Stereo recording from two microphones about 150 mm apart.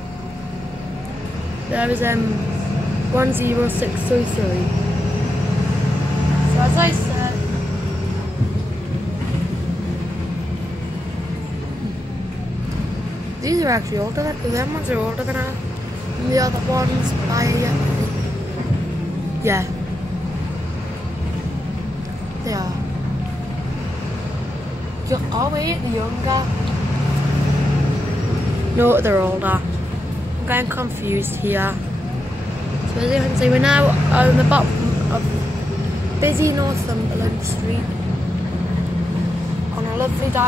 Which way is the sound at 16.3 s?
25° right (ahead or behind).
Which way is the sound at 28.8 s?
15° right (ahead or behind).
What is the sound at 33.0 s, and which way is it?
Speech, 5° right (ahead or behind).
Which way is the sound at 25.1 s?
25° right (ahead or behind).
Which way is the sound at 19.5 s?
15° right (ahead or behind).